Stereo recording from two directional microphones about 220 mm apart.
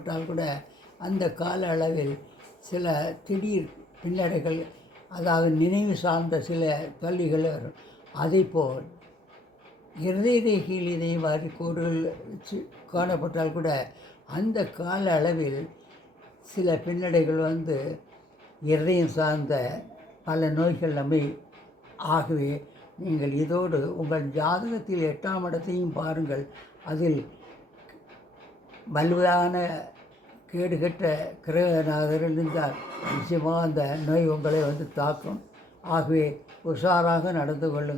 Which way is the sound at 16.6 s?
20° left (ahead or behind).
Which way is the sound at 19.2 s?
15° left (ahead or behind).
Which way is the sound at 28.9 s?
10° left (ahead or behind).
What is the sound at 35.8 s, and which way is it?
Speech, 10° left (ahead or behind).